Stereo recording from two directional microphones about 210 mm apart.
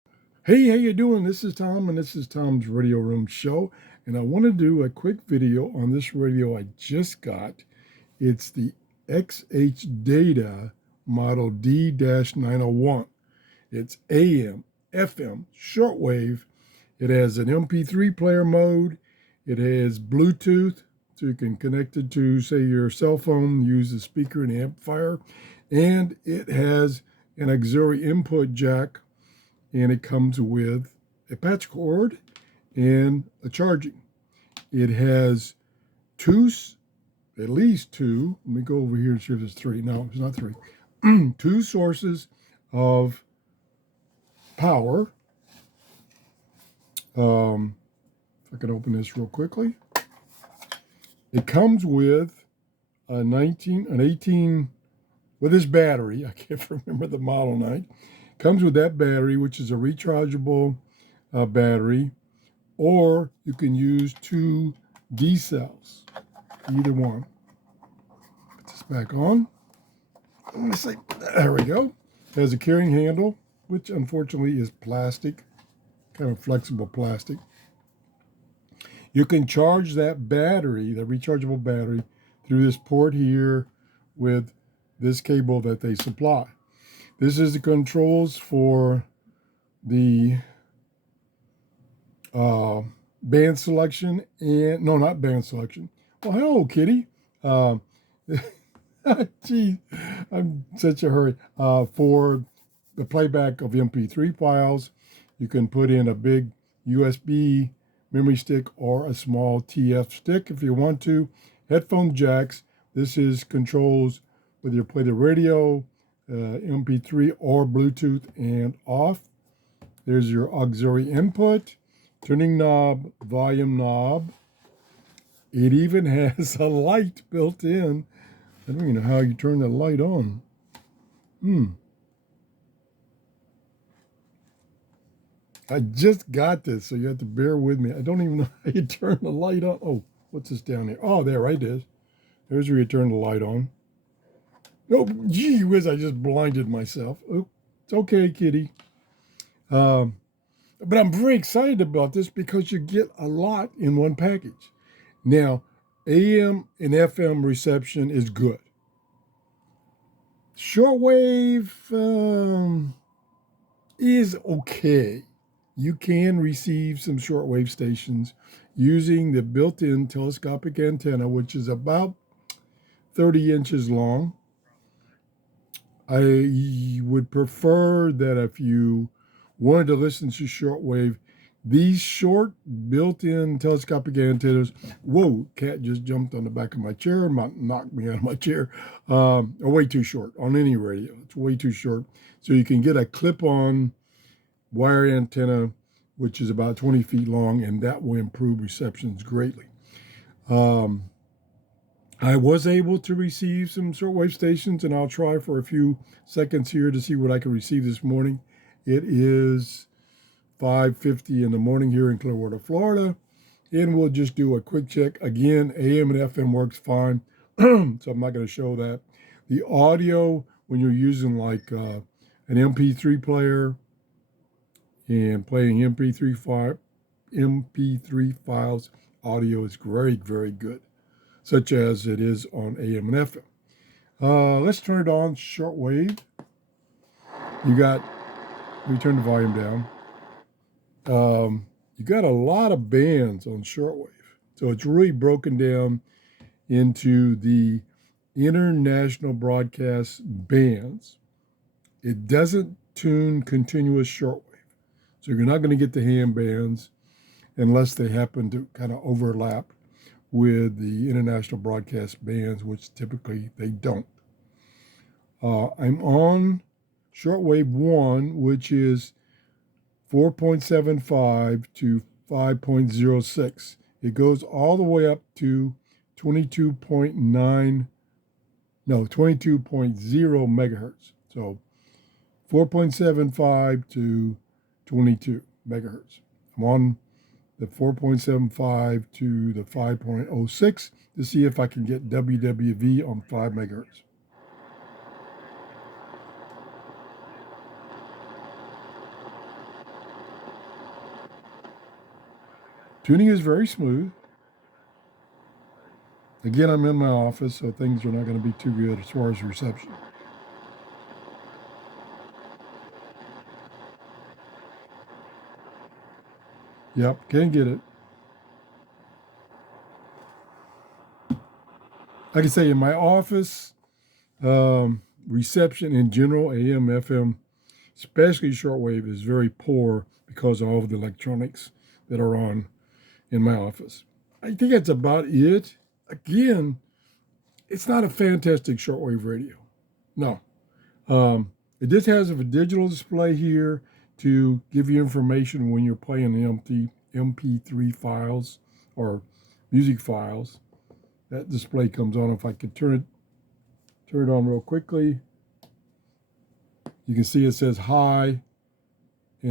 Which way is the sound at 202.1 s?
50° right (ahead or behind).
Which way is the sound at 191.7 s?
55° right (ahead or behind).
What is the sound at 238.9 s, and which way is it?
Speech, 55° right (ahead or behind).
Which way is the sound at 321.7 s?
25° right (ahead or behind).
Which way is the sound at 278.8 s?
50° right (ahead or behind).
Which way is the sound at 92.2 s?
50° right (ahead or behind).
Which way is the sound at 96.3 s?
50° right (ahead or behind).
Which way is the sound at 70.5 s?
50° right (ahead or behind).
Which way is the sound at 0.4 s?
50° right (ahead or behind).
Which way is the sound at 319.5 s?
20° right (ahead or behind).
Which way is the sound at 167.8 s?
50° right (ahead or behind).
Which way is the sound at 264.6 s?
50° right (ahead or behind).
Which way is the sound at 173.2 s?
50° right (ahead or behind).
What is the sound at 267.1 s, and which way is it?
Speech, 55° right (ahead or behind).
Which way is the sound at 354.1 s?
50° right (ahead or behind).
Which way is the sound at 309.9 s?
20° right (ahead or behind).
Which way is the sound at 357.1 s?
50° right (ahead or behind).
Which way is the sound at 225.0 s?
50° right (ahead or behind).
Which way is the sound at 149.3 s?
50° right (ahead or behind).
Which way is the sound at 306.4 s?
55° right (ahead or behind).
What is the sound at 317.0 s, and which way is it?
Speech, 55° right (ahead or behind).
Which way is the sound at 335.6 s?
50° right (ahead or behind).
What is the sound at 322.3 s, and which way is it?
Speech, 55° right (ahead or behind).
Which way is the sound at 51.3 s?
50° right (ahead or behind).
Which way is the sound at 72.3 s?
50° right (ahead or behind).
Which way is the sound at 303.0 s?
55° right (ahead or behind).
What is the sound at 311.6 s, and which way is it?
Vehicle, 20° right (ahead or behind).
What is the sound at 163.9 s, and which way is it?
Speech, 50° right (ahead or behind).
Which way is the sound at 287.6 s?
50° right (ahead or behind).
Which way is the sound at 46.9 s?
50° right (ahead or behind).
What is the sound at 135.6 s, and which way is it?
Speech, 50° right (ahead or behind).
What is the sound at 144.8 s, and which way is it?
Speech, 50° right (ahead or behind).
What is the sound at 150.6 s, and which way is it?
Speech, 50° right (ahead or behind).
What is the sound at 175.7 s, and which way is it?
Speech, 50° right (ahead or behind).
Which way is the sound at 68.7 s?
50° right (ahead or behind).